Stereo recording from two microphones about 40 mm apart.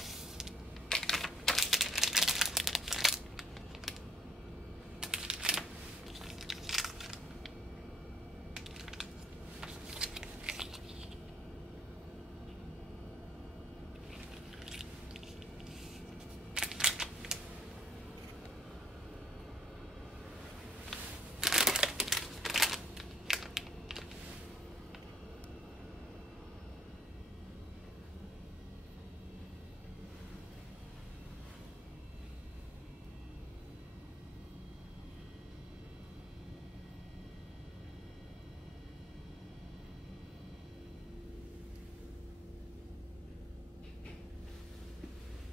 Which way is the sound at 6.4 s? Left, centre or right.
Centre.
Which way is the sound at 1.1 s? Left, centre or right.
Centre.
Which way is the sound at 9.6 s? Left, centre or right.
Centre.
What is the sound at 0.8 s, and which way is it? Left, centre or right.
Typing, centre.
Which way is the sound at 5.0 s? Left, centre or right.
Centre.